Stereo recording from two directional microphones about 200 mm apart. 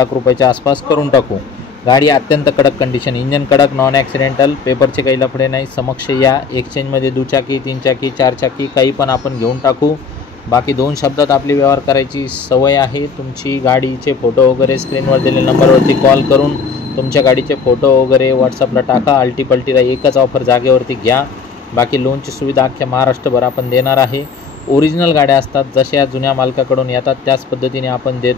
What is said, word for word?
लाख रुपयाच्या आसपास करून टाकू। गाडी अत्यंत कडक कंडिशन, इंजन कडक, नॉन ॲक्सिडेंटल, पेपरचे काही लफडे नाही। समक्ष या एक्सचेंजमध्ये दुचाकी, तीन चाकी, चार चाकी काही पण आपण घेऊन टाकू। बाकी दोन शब्दात आपली व्यवहार करायची सवय आहे। तुमची गाडीचे फोटो वगैरे स्क्रीनवर दिलेल्या नंबरवरती कॉल करून तुमच्या गाडीचे फोटो वगैरे व्हॉट्सअपला टाका। अल्टीपल्टीला एकच ऑफर जागेवरती घ्या। बाकी लोनची सुविधा अख्ख्या महाराष्ट्रभर आपण देणार आहे। ओरिजिनल गाड्या असतात, जशा जुन्या मालकाकडून येतात त्याच पद्धतीने आपण देतो।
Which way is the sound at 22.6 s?
15° left (ahead or behind).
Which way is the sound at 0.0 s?
20° left (ahead or behind).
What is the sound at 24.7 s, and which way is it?
Speech, 15° left (ahead or behind).